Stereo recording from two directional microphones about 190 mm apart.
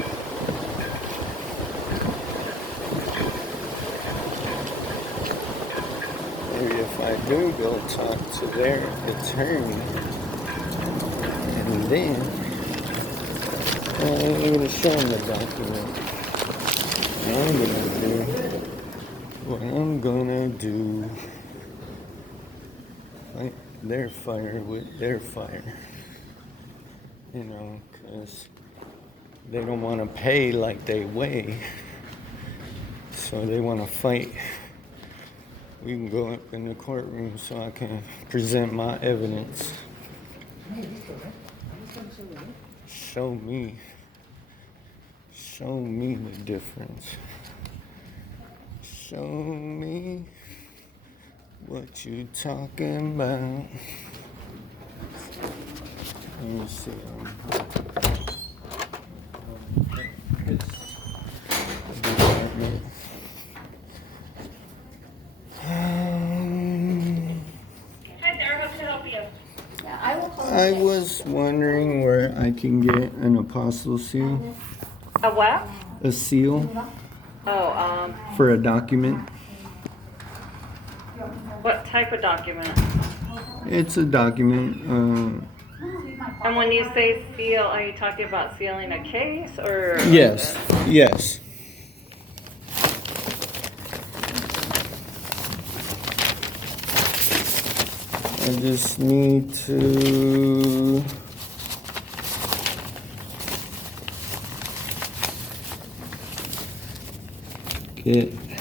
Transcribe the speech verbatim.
Maybe if I do go talk to their attorney, and then I ain't able to show them the document. What I'm gonna do, what I'm gonna do, fight their fire with their fire, you know, because they don't want to pay like they weigh, so they want to fight. We can go up in the courtroom so I can present my evidence. Show me, show me the difference. Show me what you talking about. Let me see. Um, this department. I was wondering where I can get an apostle seal. A what? A seal. Oh, um. For a document. What type of document? It's a document. Um, and when you say seal, are you talking about sealing a case or? Yes. A... Yes. I just need to get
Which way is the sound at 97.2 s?
5° left (ahead or behind).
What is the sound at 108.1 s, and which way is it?
Speech, 30° left (ahead or behind).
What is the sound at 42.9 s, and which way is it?
Speech, 45° left (ahead or behind).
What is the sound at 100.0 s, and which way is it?
Music, centre (ahead or behind).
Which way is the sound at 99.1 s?
15° left (ahead or behind).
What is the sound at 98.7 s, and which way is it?
Speech, 15° right (ahead or behind).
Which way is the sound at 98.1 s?
15° right (ahead or behind).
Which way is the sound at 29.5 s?
45° left (ahead or behind).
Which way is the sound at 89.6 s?
5° right (ahead or behind).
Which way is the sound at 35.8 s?
40° left (ahead or behind).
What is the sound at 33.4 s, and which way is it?
Speech, 45° left (ahead or behind).